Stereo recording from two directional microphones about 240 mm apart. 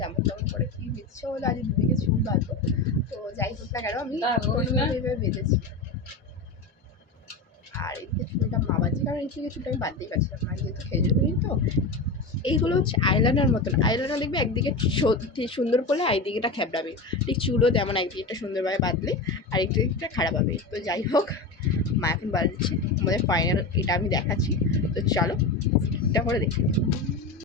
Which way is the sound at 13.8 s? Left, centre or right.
Centre.